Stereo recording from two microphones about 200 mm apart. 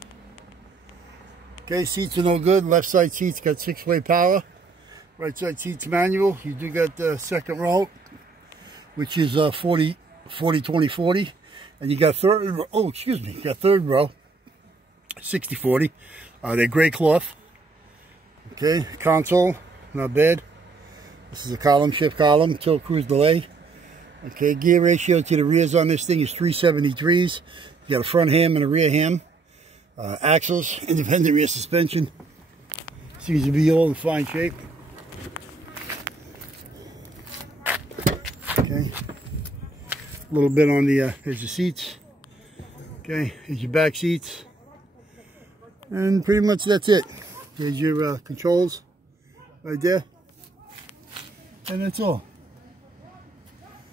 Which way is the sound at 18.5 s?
20° right (ahead or behind).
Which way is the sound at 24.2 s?
45° right (ahead or behind).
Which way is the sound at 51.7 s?
50° right (ahead or behind).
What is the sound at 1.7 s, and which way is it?
Speech, 20° right (ahead or behind).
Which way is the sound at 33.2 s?
5° right (ahead or behind).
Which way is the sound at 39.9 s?
5° right (ahead or behind).